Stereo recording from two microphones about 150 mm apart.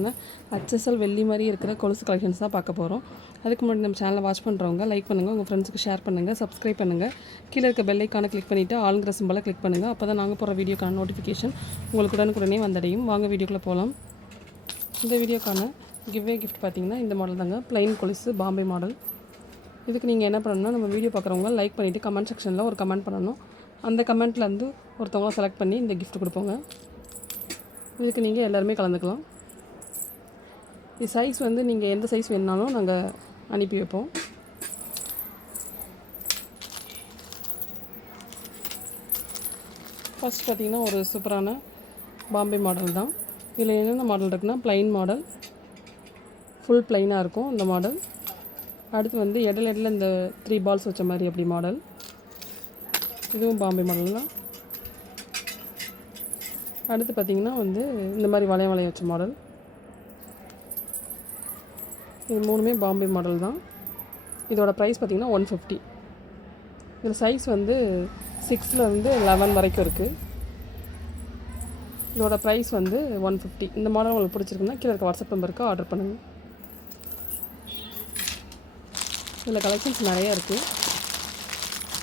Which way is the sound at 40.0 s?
35° left (ahead or behind).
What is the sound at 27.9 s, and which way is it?
A woman's voice, 25° left (ahead or behind).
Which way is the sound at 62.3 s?
20° left (ahead or behind).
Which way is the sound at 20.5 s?
30° left (ahead or behind).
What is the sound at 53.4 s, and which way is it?
Speech, 30° left (ahead or behind).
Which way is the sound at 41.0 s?
35° left (ahead or behind).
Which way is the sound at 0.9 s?
35° left (ahead or behind).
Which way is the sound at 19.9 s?
30° left (ahead or behind).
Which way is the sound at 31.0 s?
20° left (ahead or behind).